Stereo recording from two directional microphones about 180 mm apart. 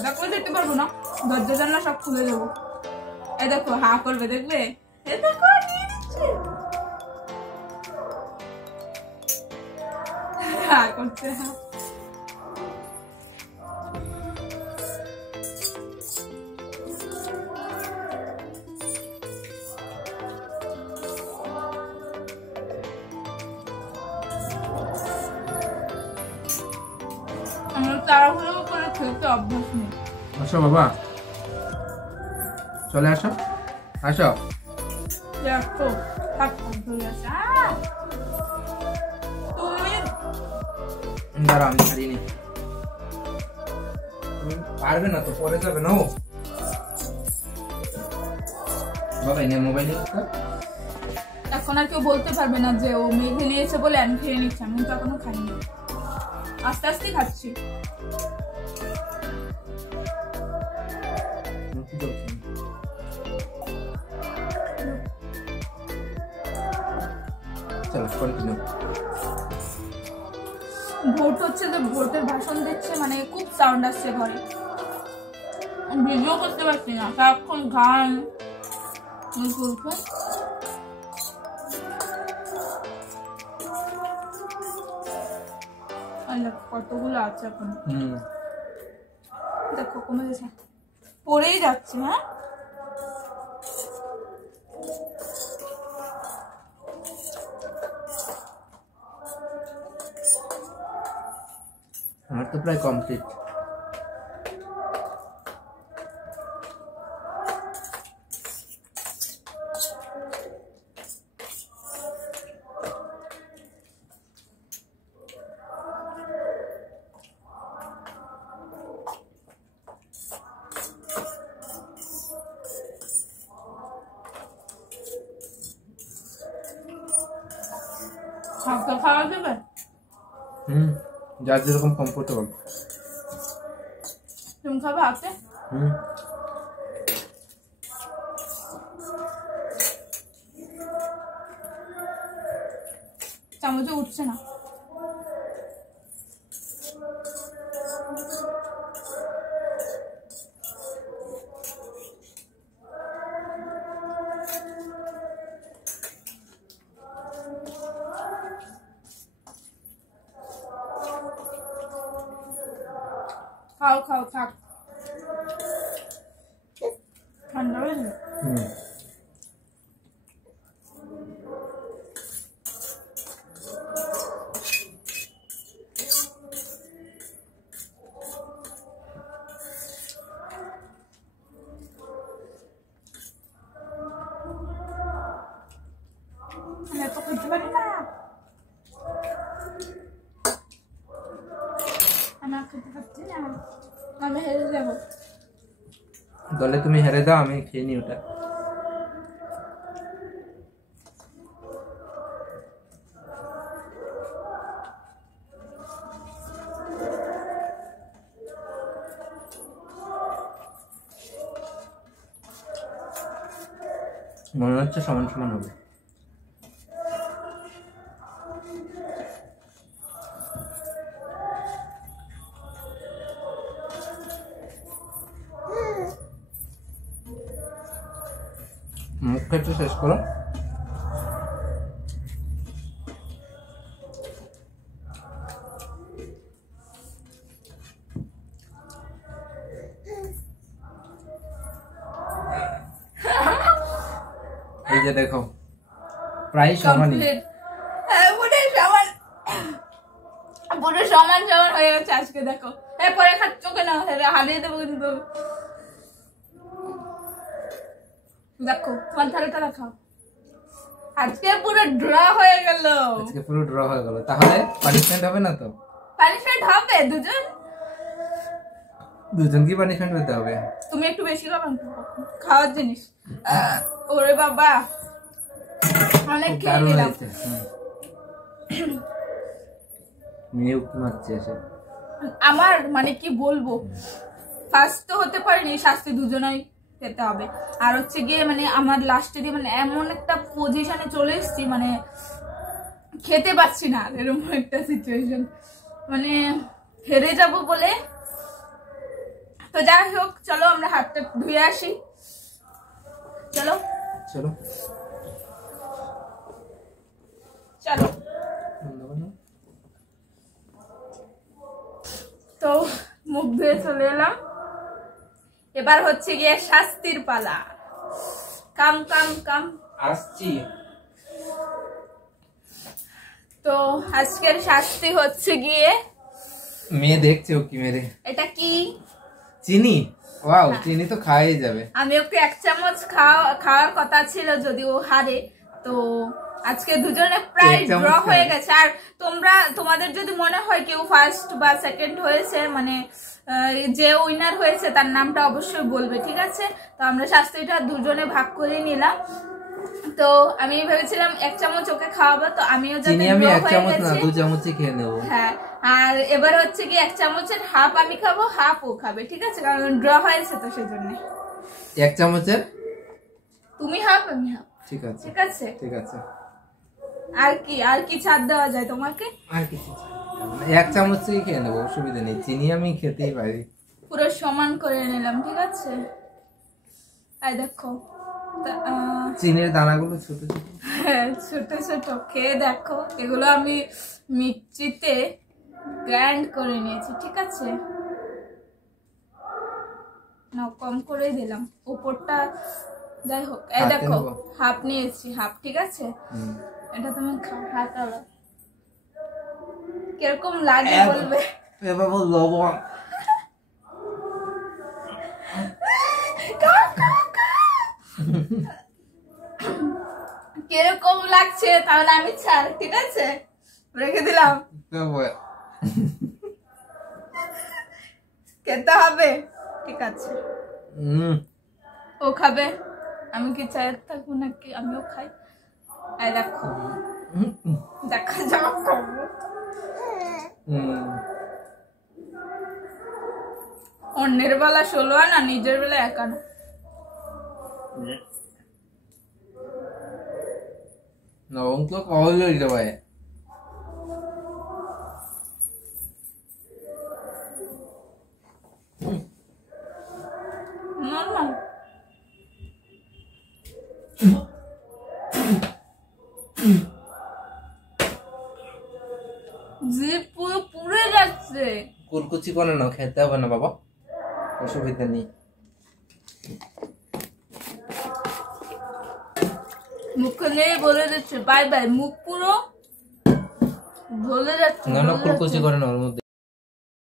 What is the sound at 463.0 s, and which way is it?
Speech, 35° left (ahead or behind).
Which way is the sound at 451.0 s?
15° right (ahead or behind).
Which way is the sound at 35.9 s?
Centre (ahead or behind).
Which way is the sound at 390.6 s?
15° right (ahead or behind).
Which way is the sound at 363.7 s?
15° right (ahead or behind).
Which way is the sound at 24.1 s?
Centre (ahead or behind).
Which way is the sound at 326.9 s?
25° left (ahead or behind).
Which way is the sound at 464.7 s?
35° left (ahead or behind).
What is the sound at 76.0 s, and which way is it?
A woman's voice, 15° right (ahead or behind).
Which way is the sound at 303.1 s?
15° right (ahead or behind).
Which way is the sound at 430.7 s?
10° left (ahead or behind).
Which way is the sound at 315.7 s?
15° right (ahead or behind).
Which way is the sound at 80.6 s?
Centre (ahead or behind).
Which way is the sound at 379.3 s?
15° left (ahead or behind).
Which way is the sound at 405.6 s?
15° right (ahead or behind).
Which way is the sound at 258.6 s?
10° right (ahead or behind).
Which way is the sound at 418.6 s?
15° right (ahead or behind).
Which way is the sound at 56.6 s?
15° right (ahead or behind).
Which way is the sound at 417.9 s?
15° right (ahead or behind).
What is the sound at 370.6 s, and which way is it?
Speech, 15° left (ahead or behind).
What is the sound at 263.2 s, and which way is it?
Speech, 15° left (ahead or behind).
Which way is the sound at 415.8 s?
20° left (ahead or behind).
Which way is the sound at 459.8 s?
15° right (ahead or behind).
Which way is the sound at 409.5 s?
20° right (ahead or behind).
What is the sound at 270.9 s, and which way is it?
A woman's voice, 15° right (ahead or behind).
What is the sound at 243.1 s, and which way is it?
Chuckle, 15° right (ahead or behind).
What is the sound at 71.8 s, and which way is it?
A woman's voice, centre (ahead or behind).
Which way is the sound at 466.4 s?
Centre (ahead or behind).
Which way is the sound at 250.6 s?
15° right (ahead or behind).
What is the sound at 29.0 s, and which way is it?
A woman's voice, 15° right (ahead or behind).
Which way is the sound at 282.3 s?
15° right (ahead or behind).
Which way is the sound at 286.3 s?
15° right (ahead or behind).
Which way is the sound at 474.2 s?
15° right (ahead or behind).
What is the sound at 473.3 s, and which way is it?
Music, 15° left (ahead or behind).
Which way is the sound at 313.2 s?
15° right (ahead or behind).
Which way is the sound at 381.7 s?
15° right (ahead or behind).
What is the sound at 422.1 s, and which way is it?
A woman's voice, centre (ahead or behind).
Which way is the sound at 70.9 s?
Centre (ahead or behind).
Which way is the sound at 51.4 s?
20° right (ahead or behind).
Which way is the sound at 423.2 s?
15° right (ahead or behind).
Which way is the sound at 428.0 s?
15° right (ahead or behind).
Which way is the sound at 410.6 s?
20° right (ahead or behind).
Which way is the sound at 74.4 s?
Centre (ahead or behind).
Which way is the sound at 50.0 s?
Centre (ahead or behind).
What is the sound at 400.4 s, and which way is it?
A woman's voice, 20° right (ahead or behind).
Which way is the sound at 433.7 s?
15° right (ahead or behind).